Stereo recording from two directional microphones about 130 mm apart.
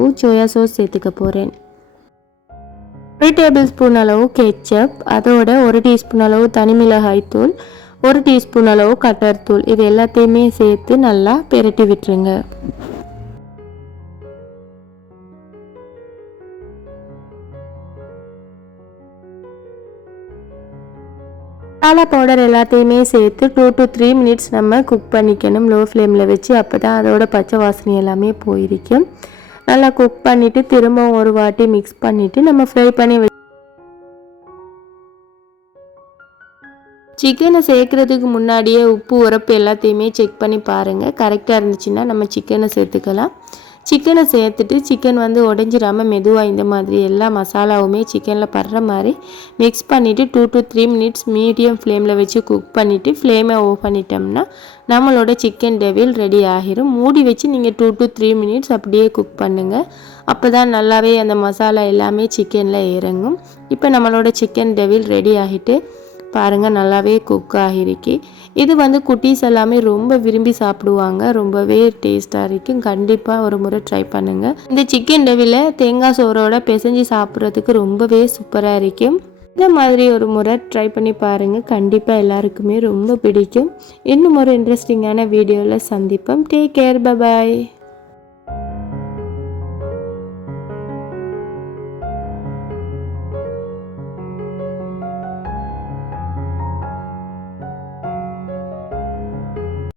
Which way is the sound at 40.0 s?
35° left (ahead or behind).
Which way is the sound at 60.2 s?
35° left (ahead or behind).